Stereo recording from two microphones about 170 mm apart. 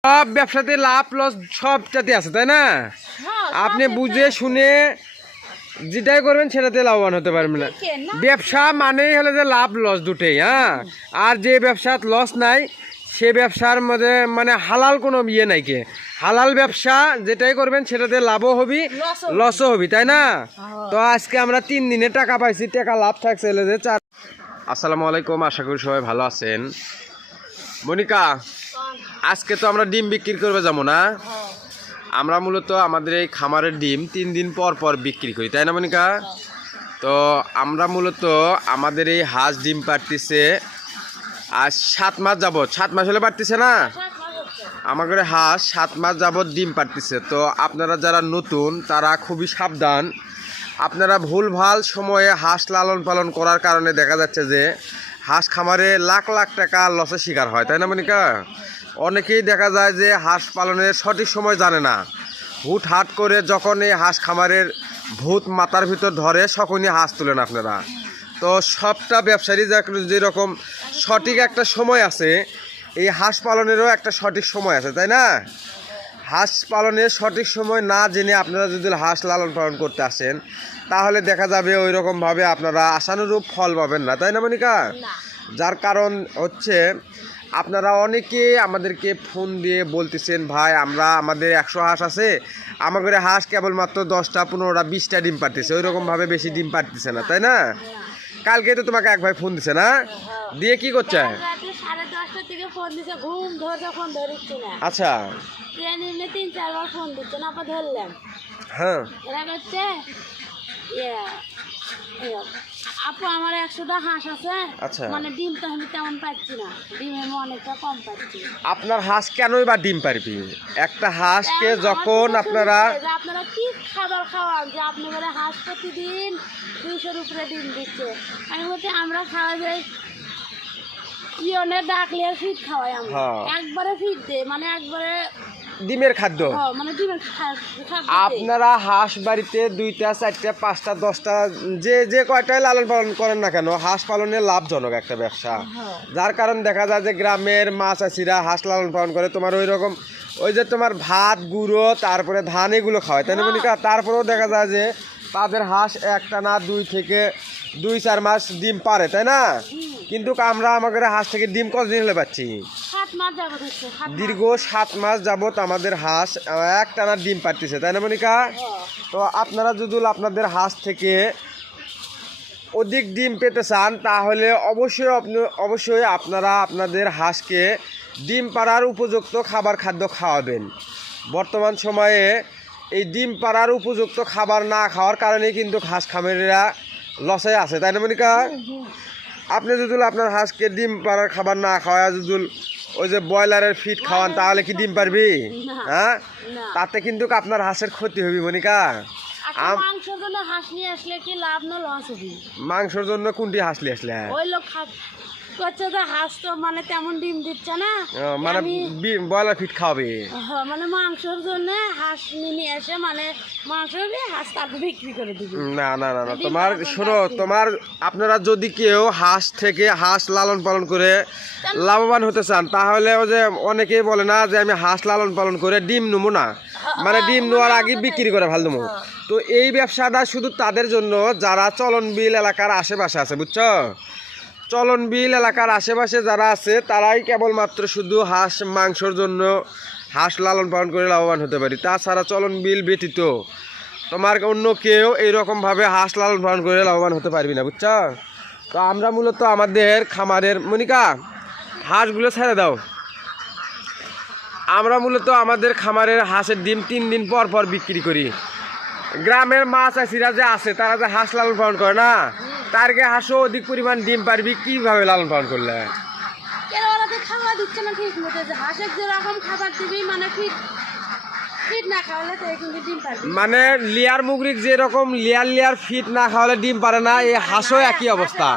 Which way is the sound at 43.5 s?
Centre (ahead or behind).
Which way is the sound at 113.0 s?
10° right (ahead or behind).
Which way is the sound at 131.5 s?
5° right (ahead or behind).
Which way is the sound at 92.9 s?
15° right (ahead or behind).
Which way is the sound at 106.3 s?
5° right (ahead or behind).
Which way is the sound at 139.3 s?
10° right (ahead or behind).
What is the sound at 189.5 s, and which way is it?
A man's voice, 20° right (ahead or behind).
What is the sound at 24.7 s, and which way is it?
Speech, 10° right (ahead or behind).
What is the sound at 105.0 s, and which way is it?
A woman's voice, 15° right (ahead or behind).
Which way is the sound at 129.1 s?
5° right (ahead or behind).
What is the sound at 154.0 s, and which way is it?
Speech, centre (ahead or behind).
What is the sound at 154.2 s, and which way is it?
A man's voice, 20° right (ahead or behind).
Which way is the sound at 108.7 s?
15° right (ahead or behind).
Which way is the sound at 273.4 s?
5° right (ahead or behind).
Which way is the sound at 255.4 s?
Centre (ahead or behind).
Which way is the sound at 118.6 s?
15° right (ahead or behind).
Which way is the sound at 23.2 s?
10° left (ahead or behind).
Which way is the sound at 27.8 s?
10° right (ahead or behind).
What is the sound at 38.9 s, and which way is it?
Speech, 15° right (ahead or behind).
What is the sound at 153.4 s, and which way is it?
A man's voice, 5° right (ahead or behind).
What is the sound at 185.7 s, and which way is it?
A man's voice, 20° right (ahead or behind).